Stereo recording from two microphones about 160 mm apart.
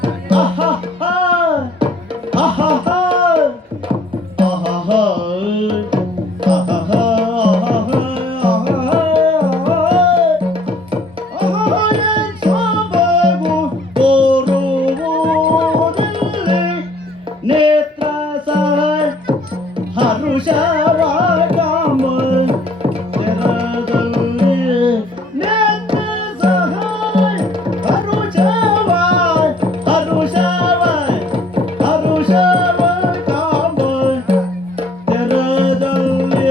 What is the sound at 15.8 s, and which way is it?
Music, 30° right (ahead or behind).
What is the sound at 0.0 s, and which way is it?
Music, 35° right (ahead or behind).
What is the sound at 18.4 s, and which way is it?
Music, 30° right (ahead or behind).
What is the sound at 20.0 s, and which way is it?
Music, 30° right (ahead or behind).